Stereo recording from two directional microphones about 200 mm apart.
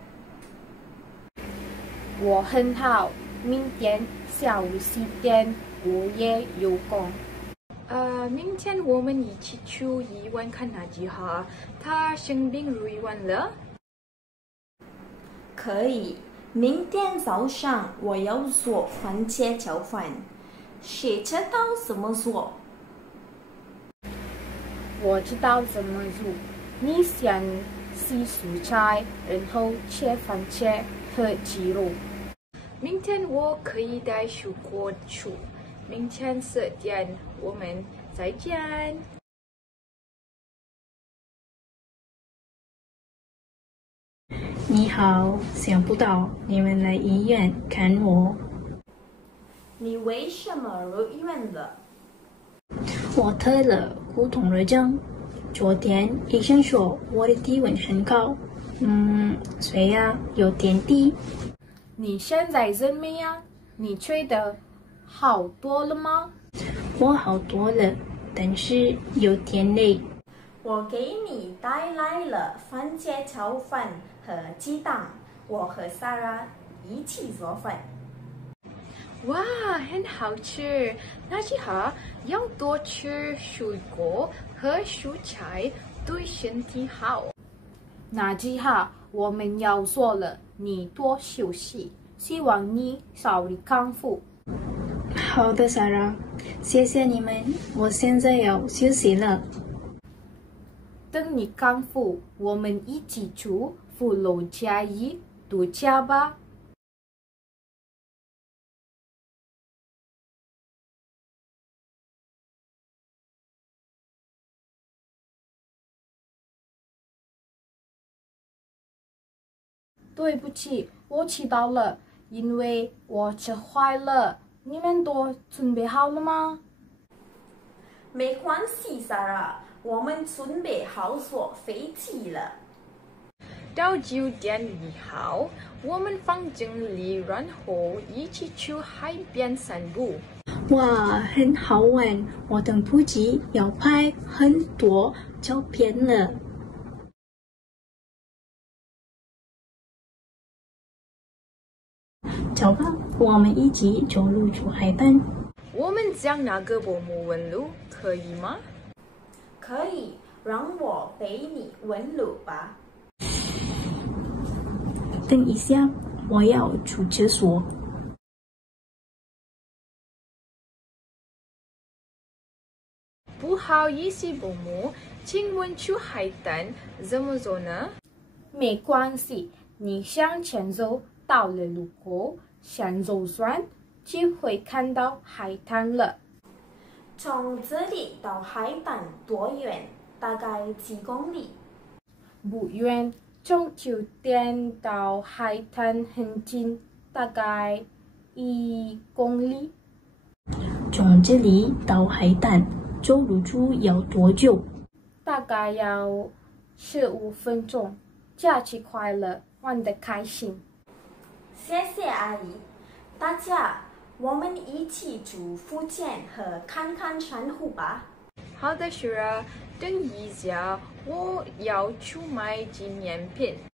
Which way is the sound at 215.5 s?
Centre (ahead or behind).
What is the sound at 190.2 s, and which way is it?
A woman's voice, centre (ahead or behind).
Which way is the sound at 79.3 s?
5° right (ahead or behind).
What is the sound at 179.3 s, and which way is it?
A woman's voice, 5° right (ahead or behind).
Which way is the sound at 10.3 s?
Centre (ahead or behind).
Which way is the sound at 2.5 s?
Centre (ahead or behind).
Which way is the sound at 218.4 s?
Centre (ahead or behind).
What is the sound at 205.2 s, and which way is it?
A woman's voice, 5° right (ahead or behind).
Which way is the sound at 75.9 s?
Centre (ahead or behind).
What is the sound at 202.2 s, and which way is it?
A woman's voice, 30° left (ahead or behind).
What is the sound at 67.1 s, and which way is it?
A woman's voice, centre (ahead or behind).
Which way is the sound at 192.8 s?
5° right (ahead or behind).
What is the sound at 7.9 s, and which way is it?
A woman's voice, 5° right (ahead or behind).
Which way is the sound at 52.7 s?
Centre (ahead or behind).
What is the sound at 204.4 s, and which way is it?
Speech, 15° right (ahead or behind).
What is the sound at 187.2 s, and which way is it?
A woman's voice, centre (ahead or behind).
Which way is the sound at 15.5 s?
Centre (ahead or behind).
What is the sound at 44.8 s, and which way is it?
Speech, centre (ahead or behind).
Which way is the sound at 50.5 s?
Centre (ahead or behind).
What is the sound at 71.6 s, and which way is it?
A woman's voice, centre (ahead or behind).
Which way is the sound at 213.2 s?
Centre (ahead or behind).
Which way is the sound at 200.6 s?
30° left (ahead or behind).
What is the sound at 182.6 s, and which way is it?
A woman's voice, centre (ahead or behind).